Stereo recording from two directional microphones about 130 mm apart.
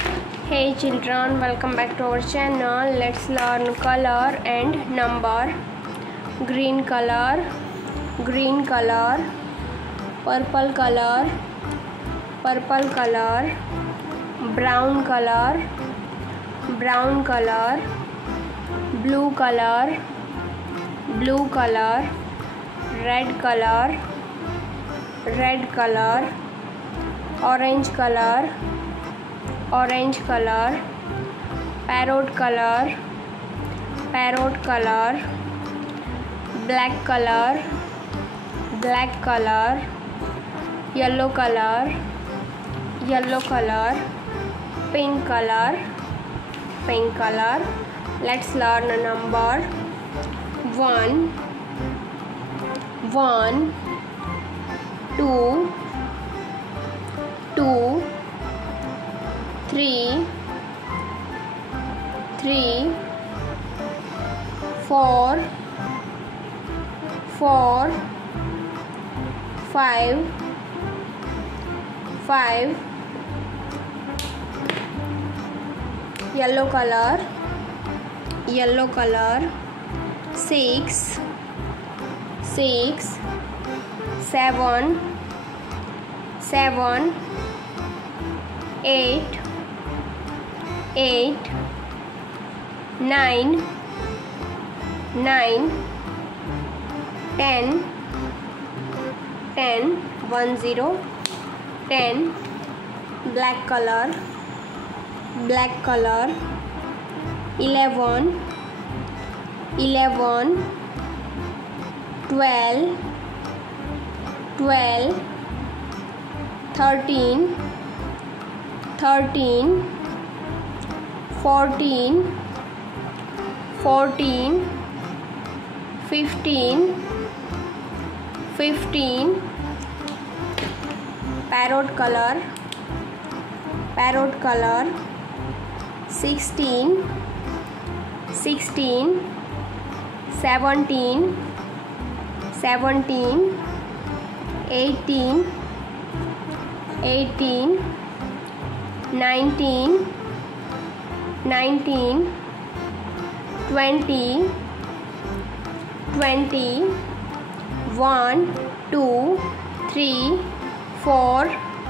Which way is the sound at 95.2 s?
10° right (ahead or behind).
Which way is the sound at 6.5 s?
5° right (ahead or behind).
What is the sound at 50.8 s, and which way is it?
Speech, 90° right.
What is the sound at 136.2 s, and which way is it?
Speech, 25° right (ahead or behind).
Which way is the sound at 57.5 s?
30° right (ahead or behind).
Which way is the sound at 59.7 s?
30° right (ahead or behind).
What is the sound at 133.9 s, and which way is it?
Speech, 25° right (ahead or behind).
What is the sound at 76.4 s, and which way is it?
A woman's voice, 25° right (ahead or behind).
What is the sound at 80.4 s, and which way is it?
A woman's voice, 85° right.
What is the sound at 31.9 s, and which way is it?
A woman's voice, centre (ahead or behind).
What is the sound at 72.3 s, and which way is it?
A woman's voice, 25° right (ahead or behind).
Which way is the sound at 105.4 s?
35° right (ahead or behind).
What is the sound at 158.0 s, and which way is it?
A woman's voice, 20° right (ahead or behind).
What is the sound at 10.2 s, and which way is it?
A woman's voice, 35° right (ahead or behind).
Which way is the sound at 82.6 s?
30° right (ahead or behind).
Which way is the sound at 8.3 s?
20° right (ahead or behind).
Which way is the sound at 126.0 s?
10° right (ahead or behind).